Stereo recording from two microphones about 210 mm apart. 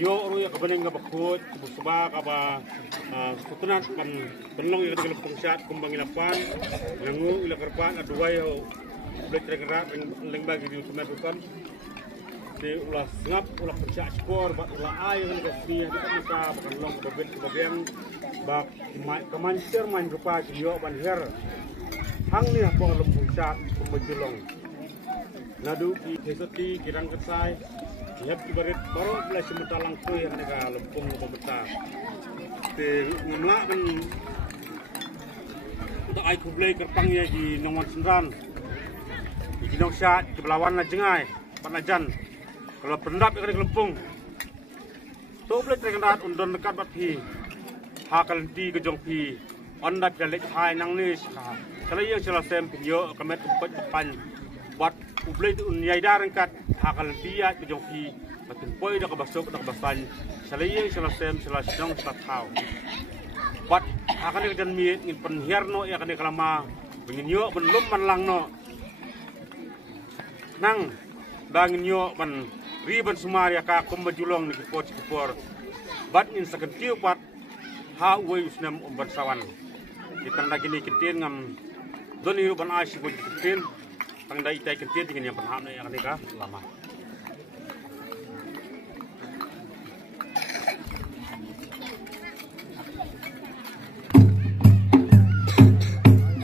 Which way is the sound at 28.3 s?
40° left (ahead or behind).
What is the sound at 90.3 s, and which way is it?
Cough, 60° left (ahead or behind).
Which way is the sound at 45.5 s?
10° right (ahead or behind).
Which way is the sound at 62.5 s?
30° right (ahead or behind).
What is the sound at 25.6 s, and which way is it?
Speech, 10° left (ahead or behind).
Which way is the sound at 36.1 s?
40° left (ahead or behind).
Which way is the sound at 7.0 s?
50° right (ahead or behind).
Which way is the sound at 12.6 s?
40° right (ahead or behind).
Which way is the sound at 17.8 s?
60° left (ahead or behind).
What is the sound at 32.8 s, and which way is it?
Speech, 55° left (ahead or behind).